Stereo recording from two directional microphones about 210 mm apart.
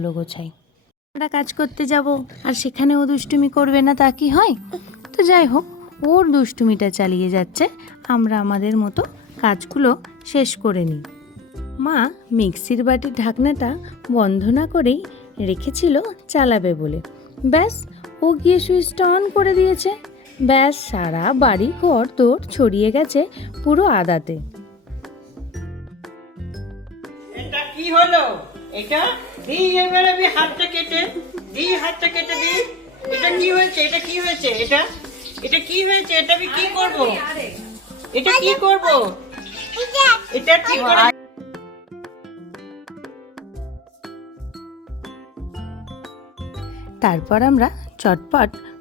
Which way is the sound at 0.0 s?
25° left (ahead or behind).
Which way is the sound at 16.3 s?
30° left (ahead or behind).